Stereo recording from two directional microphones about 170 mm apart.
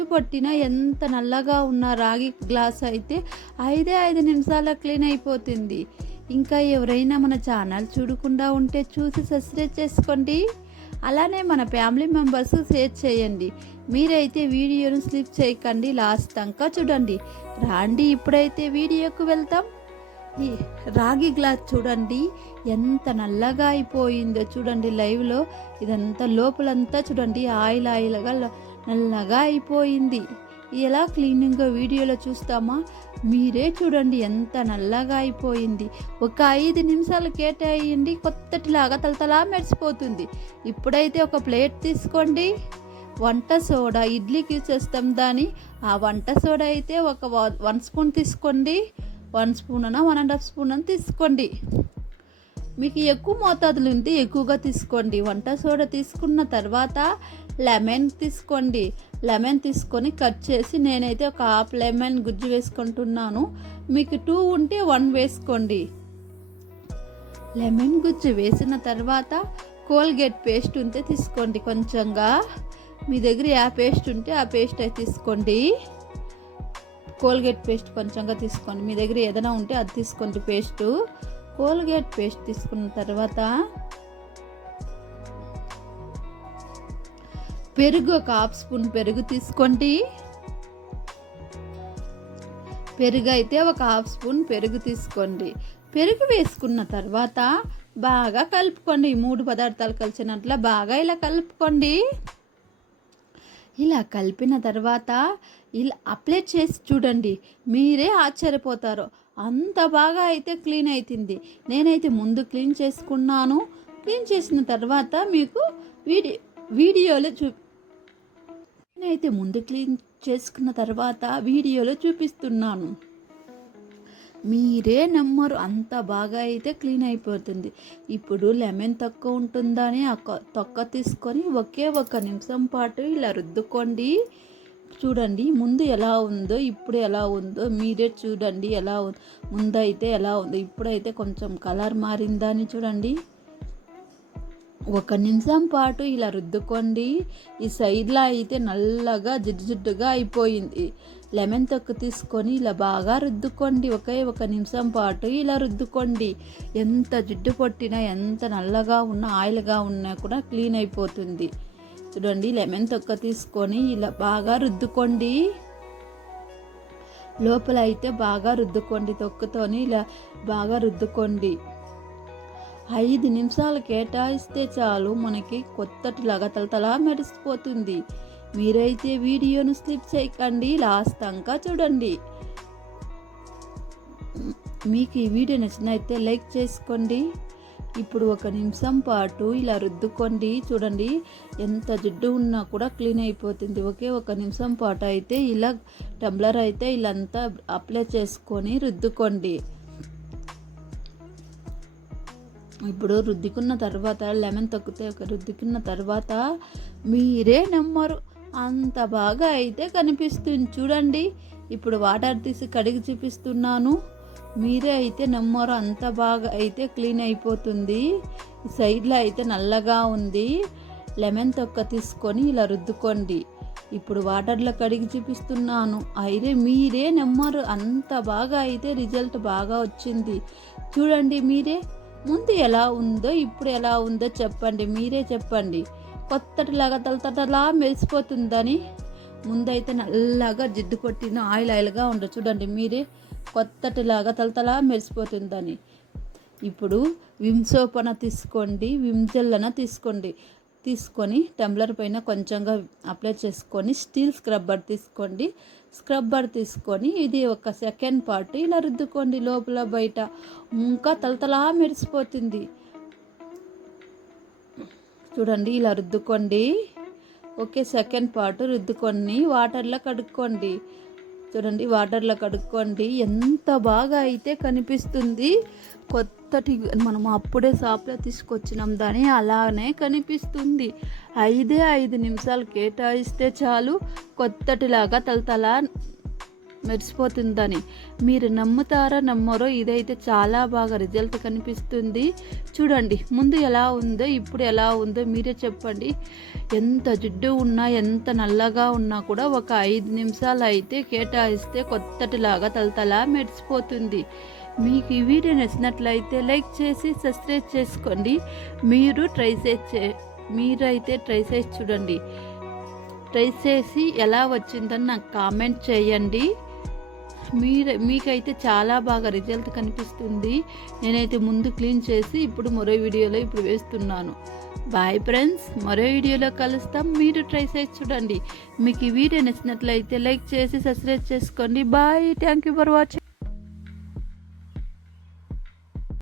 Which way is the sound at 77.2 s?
40° right (ahead or behind).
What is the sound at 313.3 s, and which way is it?
Speech, 30° right (ahead or behind).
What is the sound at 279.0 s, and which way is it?
Speech, 45° right (ahead or behind).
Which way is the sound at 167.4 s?
40° right (ahead or behind).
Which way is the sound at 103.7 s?
50° right (ahead or behind).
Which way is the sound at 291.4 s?
30° right (ahead or behind).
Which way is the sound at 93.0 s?
50° right (ahead or behind).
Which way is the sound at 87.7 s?
45° right (ahead or behind).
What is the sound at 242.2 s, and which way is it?
Speech, 35° right (ahead or behind).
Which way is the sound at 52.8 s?
45° right (ahead or behind).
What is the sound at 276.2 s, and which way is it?
A woman's voice, 60° right (ahead or behind).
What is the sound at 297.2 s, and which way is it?
A woman's voice, 25° right (ahead or behind).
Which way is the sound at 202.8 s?
35° right (ahead or behind).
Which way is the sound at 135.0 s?
40° right (ahead or behind).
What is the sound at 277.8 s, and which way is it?
Speech, 30° right (ahead or behind).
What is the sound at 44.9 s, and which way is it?
A woman's voice, 45° right (ahead or behind).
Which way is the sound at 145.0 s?
35° right (ahead or behind).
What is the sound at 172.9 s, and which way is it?
A woman's voice, 40° right (ahead or behind).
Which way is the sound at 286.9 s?
30° right (ahead or behind).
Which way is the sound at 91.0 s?
Centre (ahead or behind).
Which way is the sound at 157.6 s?
50° right (ahead or behind).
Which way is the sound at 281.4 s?
45° right (ahead or behind).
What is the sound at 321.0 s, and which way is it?
Music, 30° right (ahead or behind).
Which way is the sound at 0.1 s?
50° right (ahead or behind).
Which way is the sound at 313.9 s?
30° right (ahead or behind).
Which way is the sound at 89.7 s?
50° right (ahead or behind).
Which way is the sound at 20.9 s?
65° right (ahead or behind).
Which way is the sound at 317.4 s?
30° right (ahead or behind).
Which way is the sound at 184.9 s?
40° right (ahead or behind).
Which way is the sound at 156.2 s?
45° right (ahead or behind).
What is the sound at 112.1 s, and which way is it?
A woman's voice, 35° right (ahead or behind).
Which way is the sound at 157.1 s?
60° right (ahead or behind).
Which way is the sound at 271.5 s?
35° right (ahead or behind).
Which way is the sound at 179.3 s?
40° right (ahead or behind).